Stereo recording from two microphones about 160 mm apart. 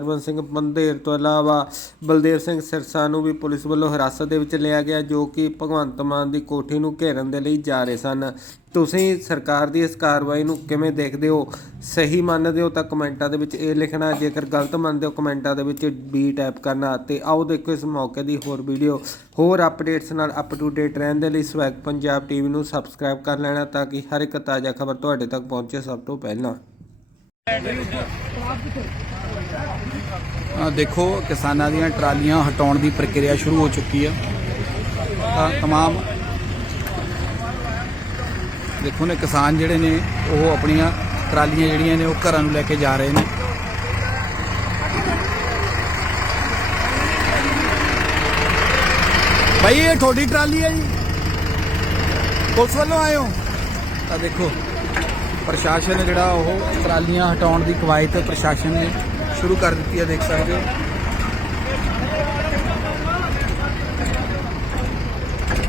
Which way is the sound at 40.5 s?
Centre (ahead or behind).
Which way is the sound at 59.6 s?
Centre (ahead or behind).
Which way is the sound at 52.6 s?
Centre (ahead or behind).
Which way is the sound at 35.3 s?
5° right (ahead or behind).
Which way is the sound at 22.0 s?
20° left (ahead or behind).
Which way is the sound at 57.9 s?
15° right (ahead or behind).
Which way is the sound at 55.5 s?
10° right (ahead or behind).